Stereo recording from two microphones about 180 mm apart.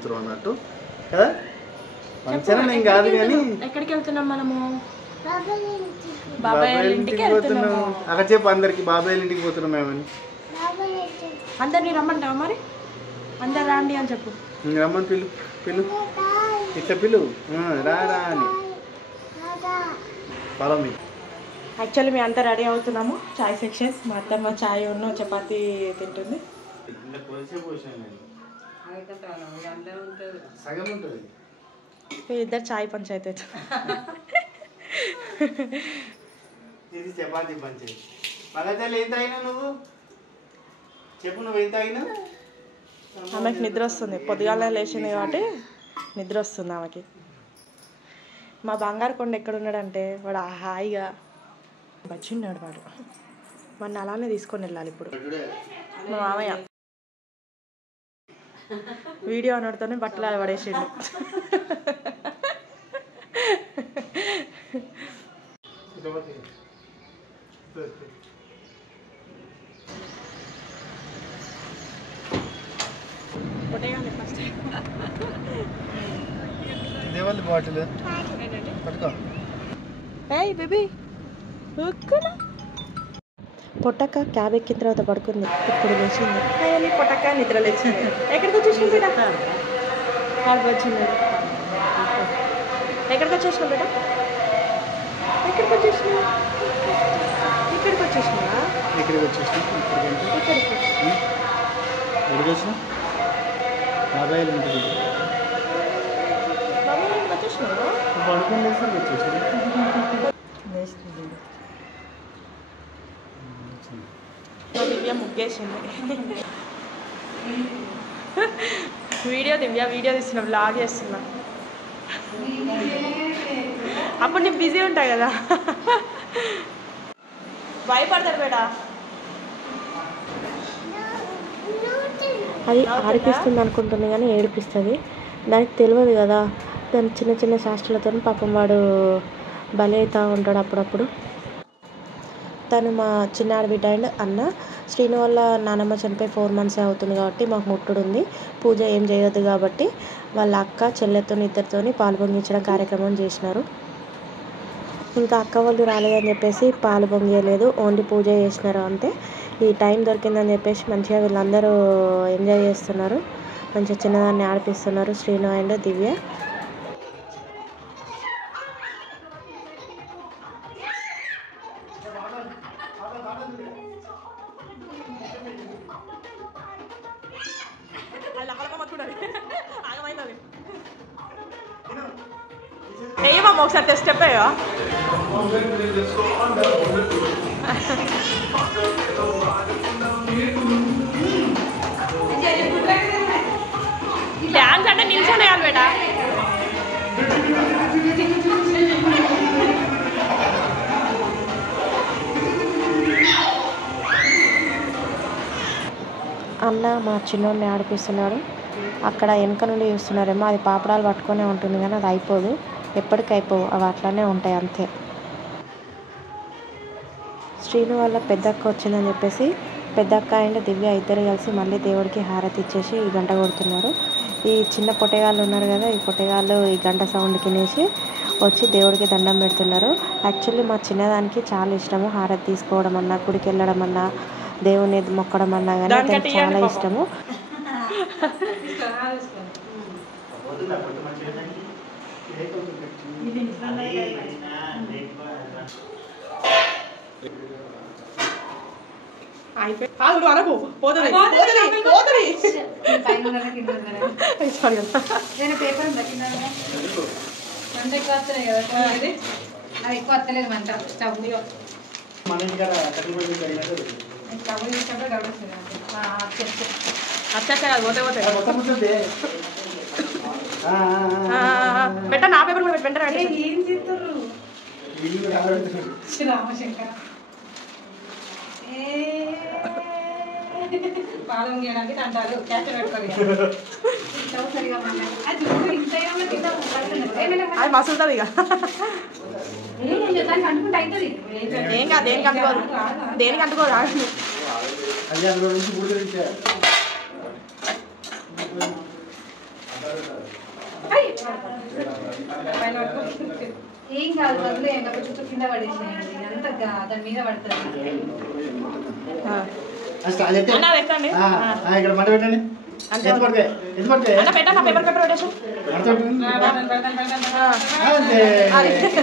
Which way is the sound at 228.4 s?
10° right (ahead or behind).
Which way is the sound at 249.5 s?
35° right (ahead or behind).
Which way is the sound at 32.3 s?
5° right (ahead or behind).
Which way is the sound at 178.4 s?
15° right (ahead or behind).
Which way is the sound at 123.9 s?
5° right (ahead or behind).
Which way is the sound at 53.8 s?
5° right (ahead or behind).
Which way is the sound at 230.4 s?
10° right (ahead or behind).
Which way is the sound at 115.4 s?
Centre (ahead or behind).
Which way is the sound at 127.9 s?
15° right (ahead or behind).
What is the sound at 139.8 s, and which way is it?
Speech, 15° right (ahead or behind).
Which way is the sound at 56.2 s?
10° right (ahead or behind).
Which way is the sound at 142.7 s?
15° right (ahead or behind).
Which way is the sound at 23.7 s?
45° left (ahead or behind).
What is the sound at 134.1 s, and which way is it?
Speech, 15° right (ahead or behind).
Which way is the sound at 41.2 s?
35° left (ahead or behind).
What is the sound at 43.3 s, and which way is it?
A woman's voice, 10° right (ahead or behind).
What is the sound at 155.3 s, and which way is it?
Speech, 15° right (ahead or behind).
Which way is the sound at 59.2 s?
5° right (ahead or behind).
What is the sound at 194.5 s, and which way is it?
A woman's voice, 5° right (ahead or behind).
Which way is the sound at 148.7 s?
15° right (ahead or behind).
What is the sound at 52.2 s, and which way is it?
A woman's voice, 5° right (ahead or behind).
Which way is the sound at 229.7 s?
20° right (ahead or behind).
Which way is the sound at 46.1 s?
5° right (ahead or behind).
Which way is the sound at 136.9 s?
15° right (ahead or behind).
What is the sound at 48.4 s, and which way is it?
A woman's voice, 5° right (ahead or behind).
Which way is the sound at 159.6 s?
15° right (ahead or behind).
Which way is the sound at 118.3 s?
5° right (ahead or behind).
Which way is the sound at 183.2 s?
15° right (ahead or behind).